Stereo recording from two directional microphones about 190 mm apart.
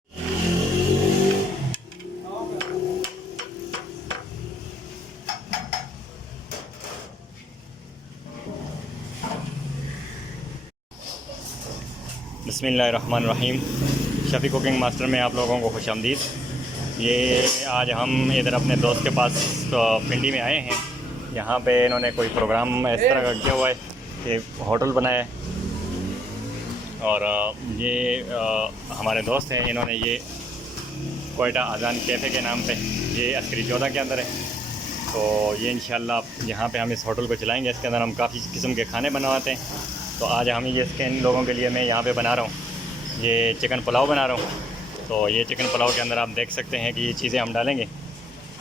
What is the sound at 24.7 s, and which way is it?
Speech, 15° right (ahead or behind).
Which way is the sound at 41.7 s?
30° right (ahead or behind).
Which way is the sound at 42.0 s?
10° right (ahead or behind).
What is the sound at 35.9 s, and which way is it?
Speech, 5° right (ahead or behind).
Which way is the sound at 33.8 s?
5° right (ahead or behind).